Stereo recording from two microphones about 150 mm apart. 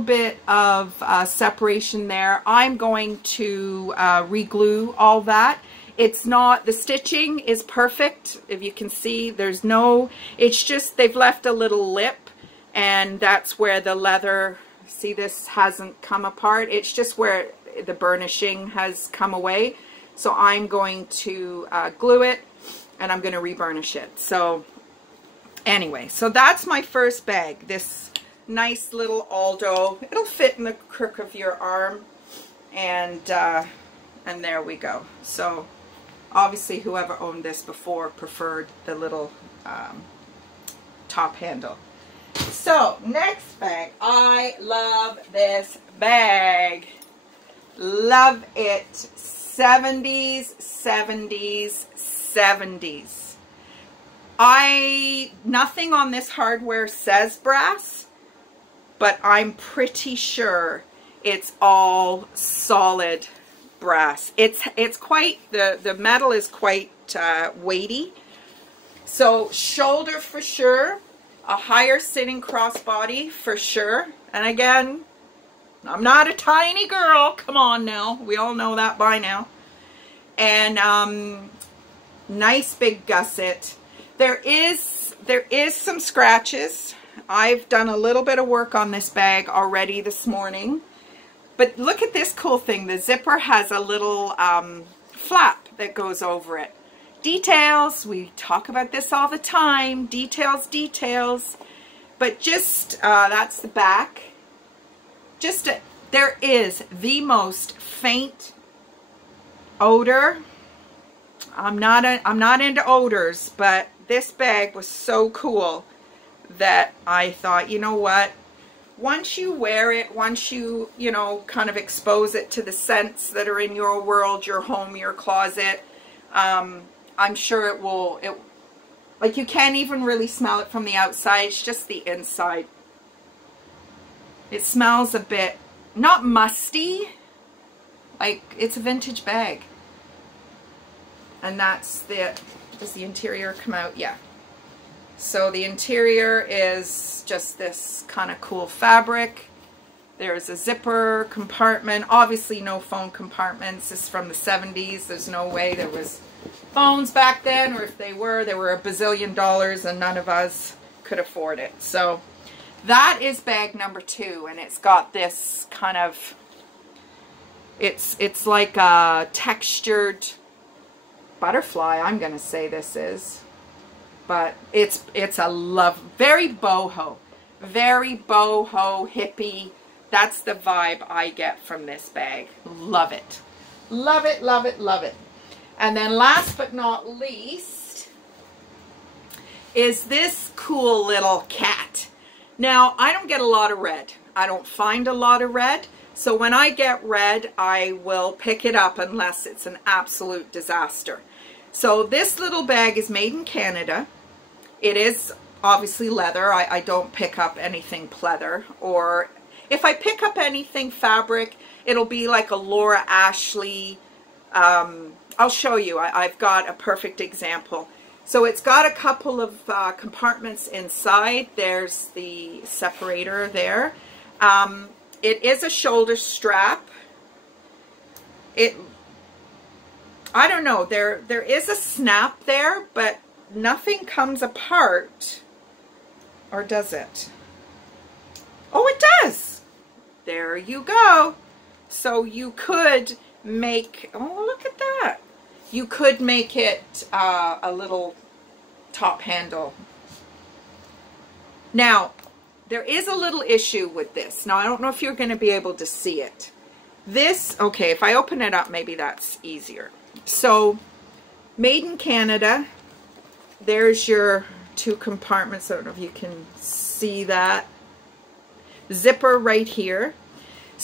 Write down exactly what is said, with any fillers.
bit of uh, separation there. I'm going to uh, re-glue all that. It's not, the stitching is perfect. If you can see, there's no, it's just they've left a little lip, and that's where the leather, see, this hasn't come apart. It's just where the burnishing has come away. So I'm going to uh, glue it, and I'm going to re-burnish it. So anyway, so that's my first bag, this nice little Aldo. It'll fit in the crook of your arm, and uh, and there we go. So obviously whoever owned this before preferred the little um, top handle. So next bag, I love this bag, love it. seventies, seventies, seventies. I, nothing on this hardware says brass, but I'm pretty sure it's all solid brass. It's it's quite, the, the metal is quite uh, weighty. So shoulder for sure, a higher sitting crossbody for sure. And again, I'm not a tiny girl, come on now, we all know that by now. And um, nice big gusset. There is, there is some scratches. I've done a little bit of work on this bag already this morning. But look at this cool thing. The zipper has a little um, flap that goes over it. Details, we talk about this all the time. Details, details. But just, uh, that's the back. Just, a, there is the most faint odor. I'm not, a, I'm not into odors, but this bag was so cool that I thought, you know what? Once you wear it, once you, you know, kind of expose it to the scents that are in your world, your home, your closet, um, I'm sure it will, it, like you can't even really smell it from the outside, it's just the inside. It smells a bit, not musty, like it's a vintage bag. And that's the, does the interior come out? Yeah. So the interior is just this kind of cool fabric. There's a zipper compartment. Obviously no phone compartments. This is from the seventies. There's no way there was phones back then, or if they were, they were a bazillion dollars and none of us could afford it. So that is bag number two, and it's got this kind of, it's, it's like a textured butterfly, I'm going to say this is. But it's it's a love, very boho, very boho, hippie. That's the vibe I get from this bag. Love it. Love it, love it, love it. And then last but not least is this cool little cat. Now, I don't get a lot of red. I don't find a lot of red. So when I get red, I will pick it up unless it's an absolute disaster. So this little bag is made in Canada. It is obviously leather. I, I don't pick up anything pleather, or if I pick up anything fabric, it'll be like a Laura Ashley. Um, I'll show you. I, I've got a perfect example. So it's got a couple of uh, compartments inside. There's the separator there. Um, it is a shoulder strap. It, I don't know, there there is a snap there, but nothing comes apart, or does it? Oh, it does. There you go. So you could make, oh, look at that. You could make it uh, a little top handle. Now, there is a little issue with this. Now, I don't know if you're going to be able to see it. This, okay, if I open it up, maybe that's easier. So, made in Canada. There's your two compartments. I don't know if you can see that. Zipper right here.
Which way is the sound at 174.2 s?
15° left (ahead or behind).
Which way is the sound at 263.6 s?
15° left (ahead or behind).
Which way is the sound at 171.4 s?
15° left (ahead or behind).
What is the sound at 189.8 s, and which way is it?
A woman's voice, 15° left (ahead or behind).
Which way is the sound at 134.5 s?
10° left (ahead or behind).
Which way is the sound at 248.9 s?
15° left (ahead or behind).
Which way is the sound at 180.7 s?
10° left (ahead or behind).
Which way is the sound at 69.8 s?
15° left (ahead or behind).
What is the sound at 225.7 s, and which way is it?
A woman's voice, 10° left (ahead or behind).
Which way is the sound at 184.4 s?
10° left (ahead or behind).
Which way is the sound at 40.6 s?
10° left (ahead or behind).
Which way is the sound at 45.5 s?
10° left (ahead or behind).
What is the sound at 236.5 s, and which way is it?
A woman's voice, 5° left (ahead or behind).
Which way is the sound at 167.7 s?
10° left (ahead or behind).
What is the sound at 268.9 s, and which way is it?
Speech, 10° left (ahead or behind).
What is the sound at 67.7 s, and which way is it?
Speech, 5° left (ahead or behind).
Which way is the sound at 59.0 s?
5° left (ahead or behind).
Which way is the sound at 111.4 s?
10° left (ahead or behind).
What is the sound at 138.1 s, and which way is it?
Speech, 10° left (ahead or behind).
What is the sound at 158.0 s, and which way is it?
Speech, 10° left (ahead or behind).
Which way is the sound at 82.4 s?
15° left (ahead or behind).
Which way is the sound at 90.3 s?
15° left (ahead or behind).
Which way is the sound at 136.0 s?
10° left (ahead or behind).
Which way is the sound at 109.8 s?
5° left (ahead or behind).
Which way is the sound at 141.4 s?
15° left (ahead or behind).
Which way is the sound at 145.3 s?
10° left (ahead or behind).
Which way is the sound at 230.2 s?
10° left (ahead or behind).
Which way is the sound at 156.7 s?
15° left (ahead or behind).